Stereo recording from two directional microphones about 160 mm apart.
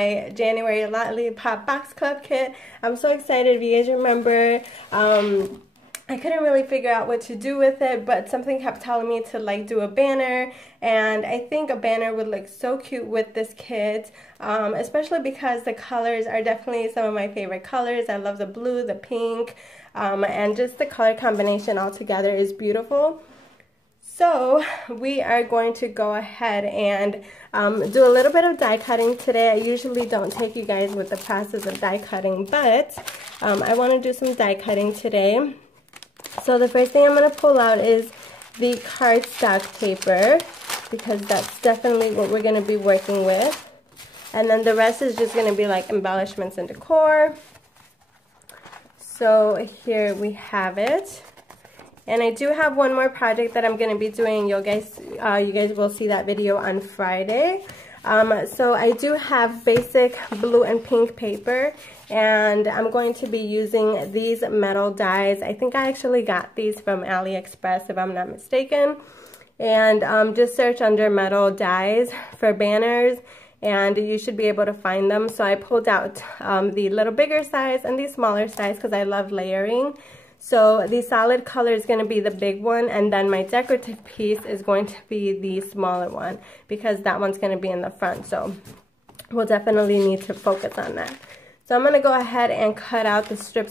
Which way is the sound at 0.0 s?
Centre (ahead or behind).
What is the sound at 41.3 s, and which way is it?
Speech, centre (ahead or behind).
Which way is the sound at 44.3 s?
20° left (ahead or behind).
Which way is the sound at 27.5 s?
20° left (ahead or behind).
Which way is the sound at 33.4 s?
30° left (ahead or behind).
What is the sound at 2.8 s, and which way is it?
A woman's voice, 30° left (ahead or behind).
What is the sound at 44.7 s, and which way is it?
Speech, centre (ahead or behind).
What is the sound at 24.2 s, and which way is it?
Speech, 5° right (ahead or behind).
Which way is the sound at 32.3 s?
45° left (ahead or behind).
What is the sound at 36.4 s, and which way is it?
Speech, 35° left (ahead or behind).